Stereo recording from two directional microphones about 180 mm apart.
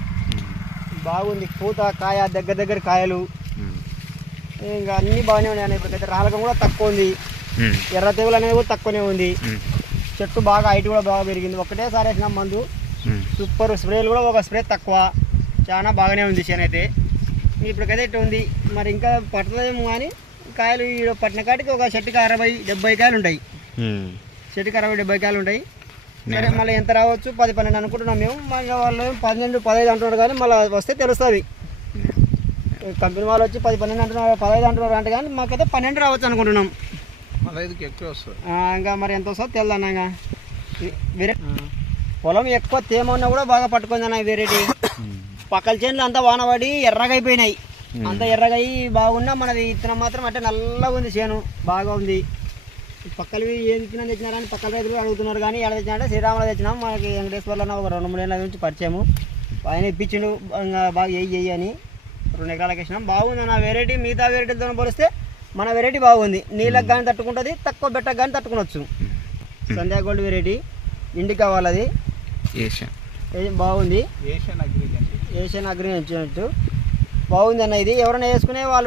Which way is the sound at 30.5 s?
45° right (ahead or behind).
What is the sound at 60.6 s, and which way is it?
Speech, 50° right (ahead or behind).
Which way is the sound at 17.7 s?
80° right.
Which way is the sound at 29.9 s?
15° right (ahead or behind).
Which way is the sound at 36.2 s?
85° right.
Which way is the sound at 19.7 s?
60° right (ahead or behind).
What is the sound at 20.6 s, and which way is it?
Speech, 75° right (ahead or behind).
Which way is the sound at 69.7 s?
35° right (ahead or behind).